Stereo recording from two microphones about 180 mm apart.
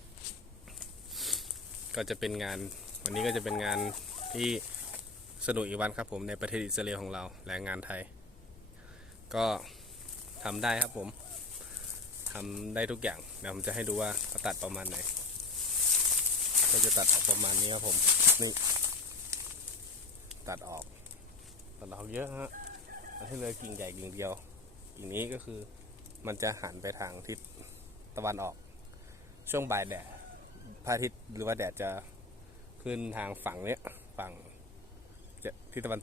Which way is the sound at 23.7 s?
15° right (ahead or behind).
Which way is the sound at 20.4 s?
15° right (ahead or behind).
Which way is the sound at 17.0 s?
30° right (ahead or behind).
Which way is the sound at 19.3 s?
15° right (ahead or behind).